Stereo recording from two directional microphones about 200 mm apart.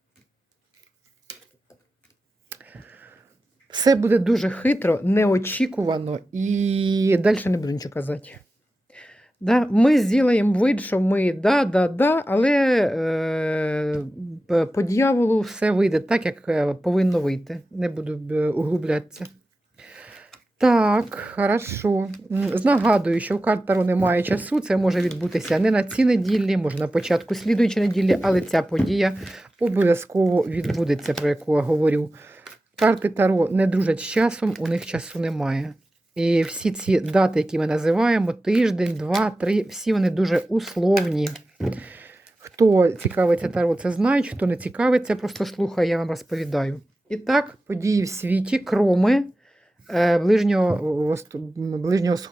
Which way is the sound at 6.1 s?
35° right (ahead or behind).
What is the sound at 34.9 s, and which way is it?
Speech, 5° right (ahead or behind).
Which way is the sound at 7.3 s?
10° left (ahead or behind).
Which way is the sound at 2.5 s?
10° right (ahead or behind).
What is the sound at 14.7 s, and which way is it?
Speech, 15° left (ahead or behind).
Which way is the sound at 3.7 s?
20° right (ahead or behind).